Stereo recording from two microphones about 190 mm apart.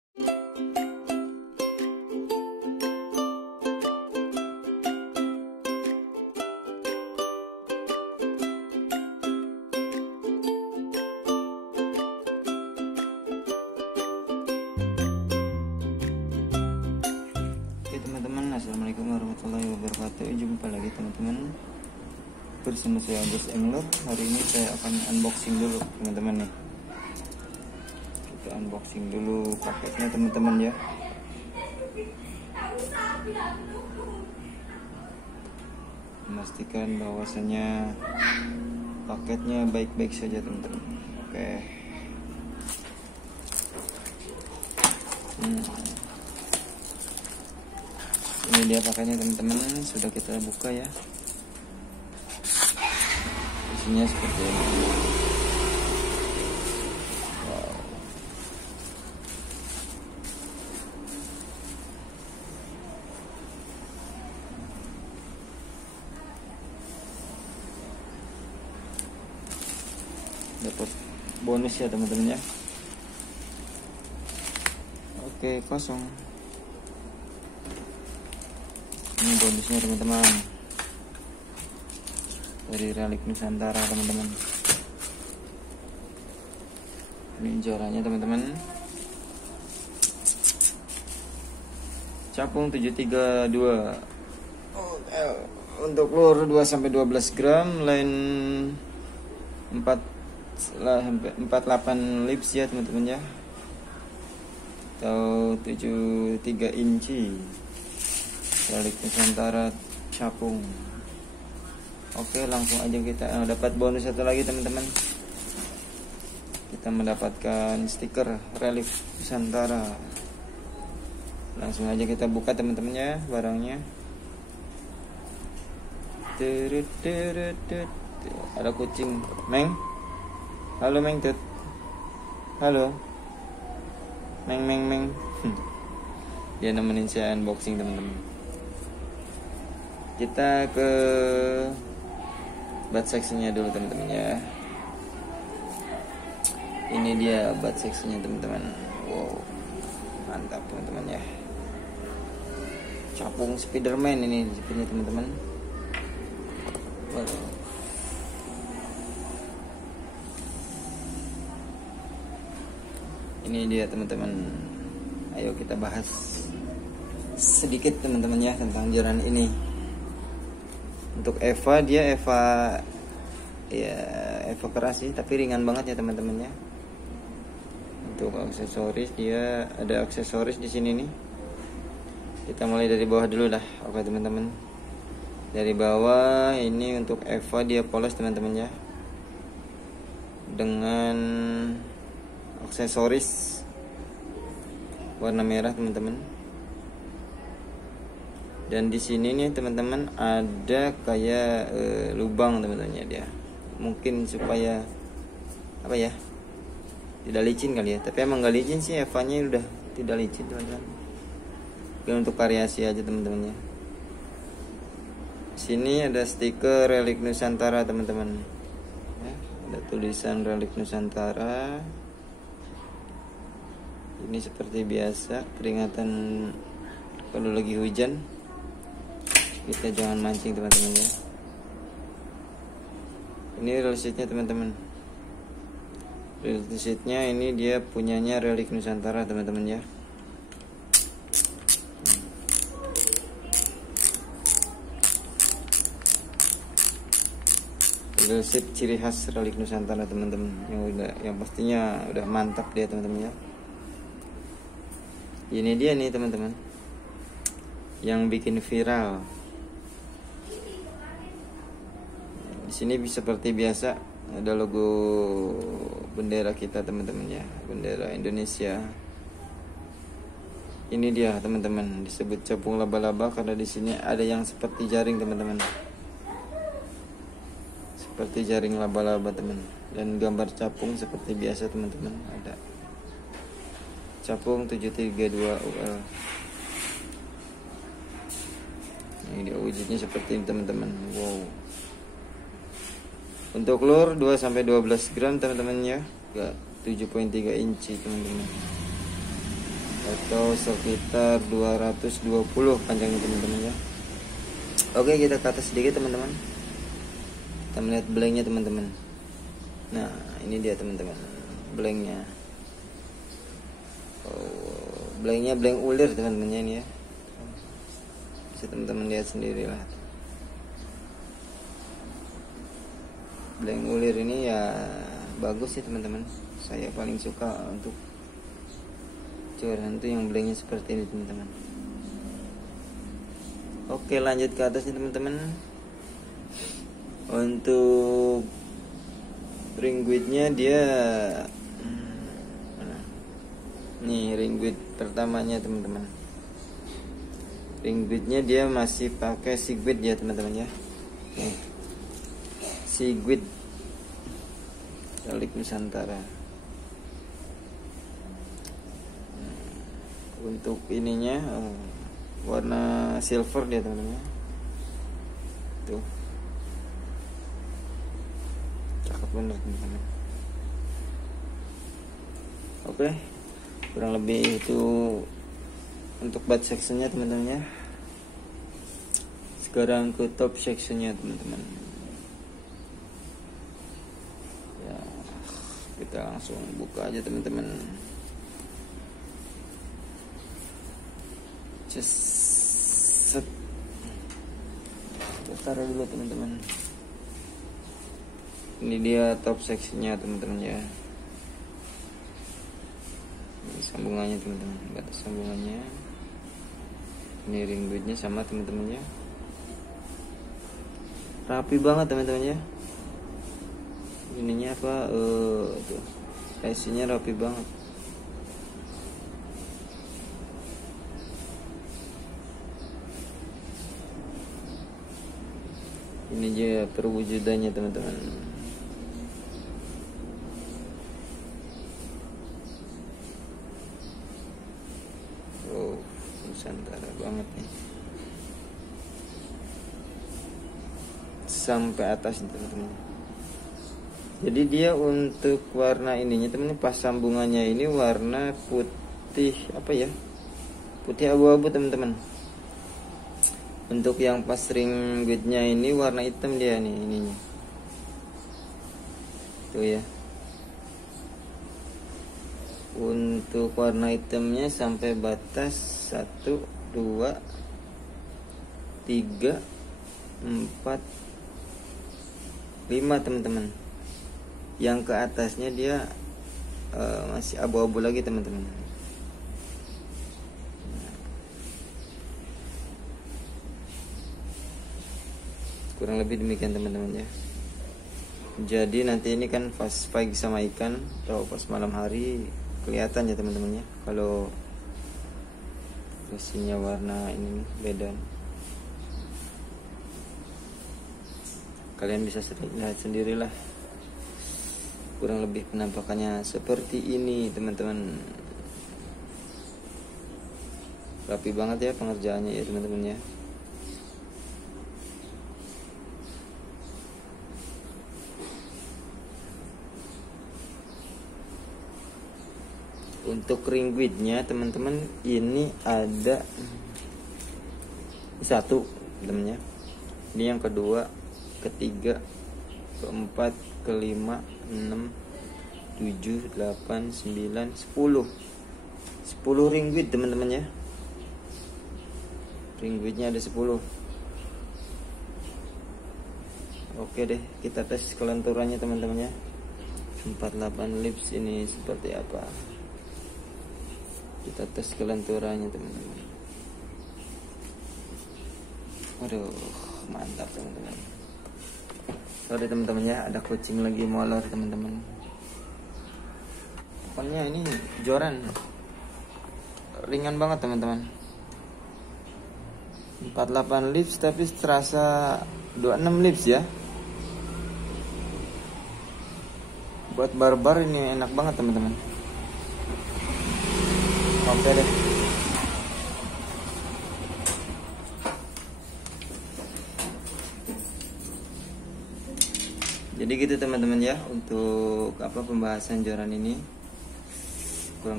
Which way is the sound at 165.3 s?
5° left (ahead or behind).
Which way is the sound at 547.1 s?
Centre (ahead or behind).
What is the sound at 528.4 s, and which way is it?
A man's voice, 10° left (ahead or behind).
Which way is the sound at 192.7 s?
Centre (ahead or behind).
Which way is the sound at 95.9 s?
5° left (ahead or behind).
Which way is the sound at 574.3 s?
20° right (ahead or behind).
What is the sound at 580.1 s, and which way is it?
A man's voice, 15° right (ahead or behind).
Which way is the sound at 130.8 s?
10° right (ahead or behind).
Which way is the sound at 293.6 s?
Centre (ahead or behind).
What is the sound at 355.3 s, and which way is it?
A man's voice, centre (ahead or behind).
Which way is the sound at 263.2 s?
Centre (ahead or behind).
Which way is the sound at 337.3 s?
Centre (ahead or behind).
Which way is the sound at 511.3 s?
Centre (ahead or behind).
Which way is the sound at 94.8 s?
25° right (ahead or behind).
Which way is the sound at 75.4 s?
20° left (ahead or behind).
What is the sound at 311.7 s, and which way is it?
Speech, centre (ahead or behind).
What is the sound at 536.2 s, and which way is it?
Speech, centre (ahead or behind).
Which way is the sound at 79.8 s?
5° right (ahead or behind).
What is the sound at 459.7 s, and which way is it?
Speech, 5° left (ahead or behind).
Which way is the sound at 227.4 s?
Centre (ahead or behind).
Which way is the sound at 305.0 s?
Centre (ahead or behind).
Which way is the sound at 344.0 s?
5° left (ahead or behind).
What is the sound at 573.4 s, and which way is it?
Speech, 20° right (ahead or behind).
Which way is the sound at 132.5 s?
15° right (ahead or behind).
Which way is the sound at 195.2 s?
Centre (ahead or behind).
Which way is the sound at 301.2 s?
Centre (ahead or behind).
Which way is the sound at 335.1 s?
Centre (ahead or behind).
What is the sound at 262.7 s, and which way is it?
Speech, centre (ahead or behind).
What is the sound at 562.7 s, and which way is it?
Speech, 10° right (ahead or behind).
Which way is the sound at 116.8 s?
Centre (ahead or behind).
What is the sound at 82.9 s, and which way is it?
Speech, 5° right (ahead or behind).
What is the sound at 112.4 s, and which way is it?
A man's voice, 5° right (ahead or behind).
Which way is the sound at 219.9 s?
Centre (ahead or behind).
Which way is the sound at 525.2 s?
10° left (ahead or behind).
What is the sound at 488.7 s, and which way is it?
Speech, centre (ahead or behind).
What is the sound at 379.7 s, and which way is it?
Speech, 10° left (ahead or behind).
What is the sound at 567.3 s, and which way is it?
Speech, 20° right (ahead or behind).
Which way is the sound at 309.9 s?
Centre (ahead or behind).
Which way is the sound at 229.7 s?
Centre (ahead or behind).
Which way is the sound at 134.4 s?
10° right (ahead or behind).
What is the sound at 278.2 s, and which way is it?
Speech, centre (ahead or behind).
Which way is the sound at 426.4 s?
5° left (ahead or behind).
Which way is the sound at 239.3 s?
Centre (ahead or behind).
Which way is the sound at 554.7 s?
Centre (ahead or behind).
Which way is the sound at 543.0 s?
5° left (ahead or behind).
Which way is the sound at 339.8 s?
Centre (ahead or behind).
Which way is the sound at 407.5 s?
5° left (ahead or behind).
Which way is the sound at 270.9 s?
Centre (ahead or behind).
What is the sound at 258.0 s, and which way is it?
Speech, centre (ahead or behind).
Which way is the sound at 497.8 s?
Centre (ahead or behind).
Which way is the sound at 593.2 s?
Centre (ahead or behind).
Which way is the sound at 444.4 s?
10° left (ahead or behind).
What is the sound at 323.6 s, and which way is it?
Speech, 10° left (ahead or behind).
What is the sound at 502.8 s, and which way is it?
Speech, 10° left (ahead or behind).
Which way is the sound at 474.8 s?
5° left (ahead or behind).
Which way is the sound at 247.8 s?
Centre (ahead or behind).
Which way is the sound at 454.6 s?
Centre (ahead or behind).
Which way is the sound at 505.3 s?
Centre (ahead or behind).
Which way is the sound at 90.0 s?
Centre (ahead or behind).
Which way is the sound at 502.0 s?
5° left (ahead or behind).